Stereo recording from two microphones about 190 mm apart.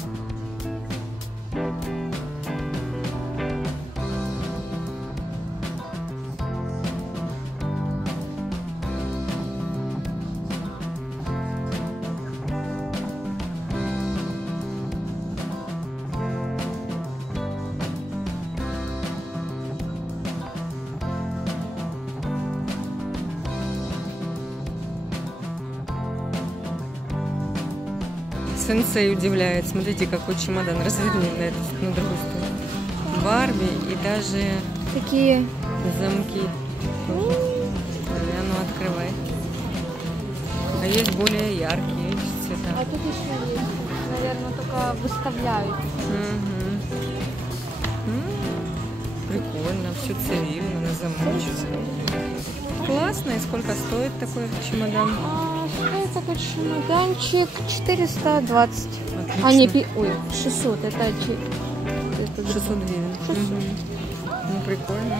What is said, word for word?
Сенсей удивляет. Смотрите, какой чемодан. Разверни на, эту, на другую сторону. Барби и даже такие замки. Тоже. А ну открывай. А есть более яркие, видишь, цвета. А тут еще есть. Наверное, только выставляют. Угу. Прикольно, все цивильно, на замочек. Классно. И сколько стоит такой чемодан? Стоит такой чемоданчик четыреста двадцать. Отлично. А не, ой, шестьсот. Это, это шестьсот гривен. шестьсот. Угу. Ну, прикольно.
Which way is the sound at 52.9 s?
Centre (ahead or behind).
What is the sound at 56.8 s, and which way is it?
Speech, 25° right (ahead or behind).